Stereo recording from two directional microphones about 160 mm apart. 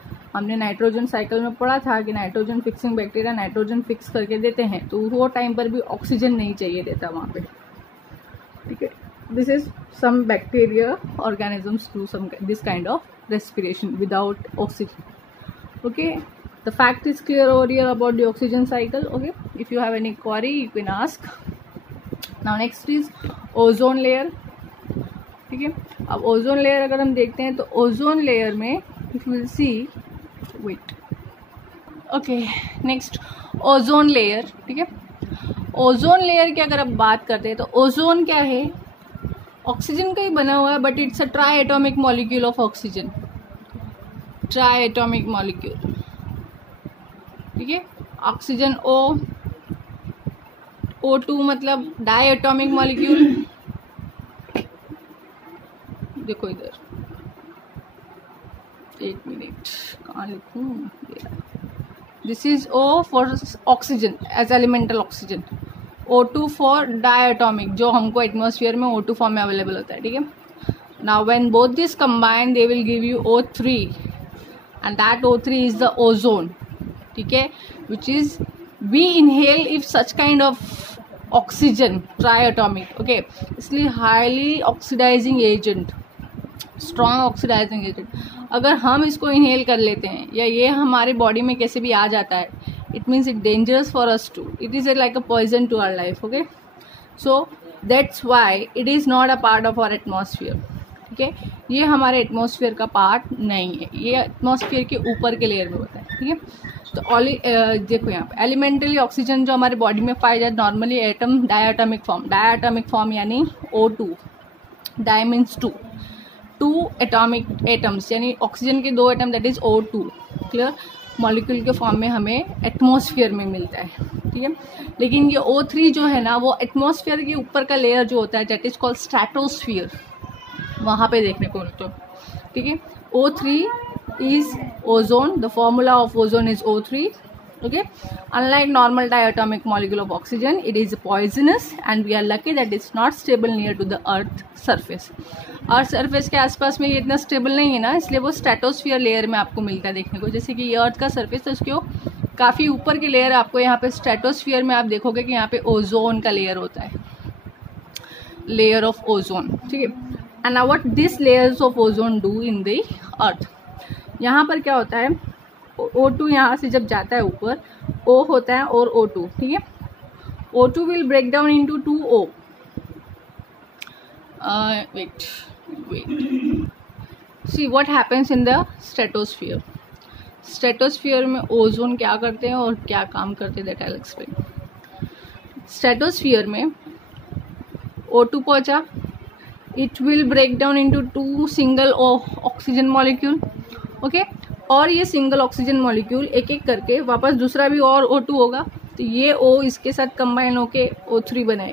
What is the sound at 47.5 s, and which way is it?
A woman's voice, 30° right (ahead or behind).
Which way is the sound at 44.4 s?
30° right (ahead or behind).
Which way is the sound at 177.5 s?
15° right (ahead or behind).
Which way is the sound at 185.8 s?
15° right (ahead or behind).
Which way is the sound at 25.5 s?
15° left (ahead or behind).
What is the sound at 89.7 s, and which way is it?
A woman's voice, 25° right (ahead or behind).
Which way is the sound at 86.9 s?
20° right (ahead or behind).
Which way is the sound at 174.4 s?
25° right (ahead or behind).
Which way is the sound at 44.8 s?
30° right (ahead or behind).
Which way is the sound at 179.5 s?
20° right (ahead or behind).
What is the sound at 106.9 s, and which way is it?
A woman's voice, 20° right (ahead or behind).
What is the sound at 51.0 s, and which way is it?
Speech, 25° right (ahead or behind).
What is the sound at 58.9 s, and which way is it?
Speech, 20° right (ahead or behind).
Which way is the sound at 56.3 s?
25° right (ahead or behind).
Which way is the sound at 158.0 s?
15° right (ahead or behind).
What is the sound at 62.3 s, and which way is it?
Speech, 15° right (ahead or behind).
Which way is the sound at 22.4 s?
20° left (ahead or behind).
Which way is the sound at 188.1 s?
15° right (ahead or behind).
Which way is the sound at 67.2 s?
20° right (ahead or behind).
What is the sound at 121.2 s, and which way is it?
A woman's voice, 20° right (ahead or behind).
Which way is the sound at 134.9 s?
15° right (ahead or behind).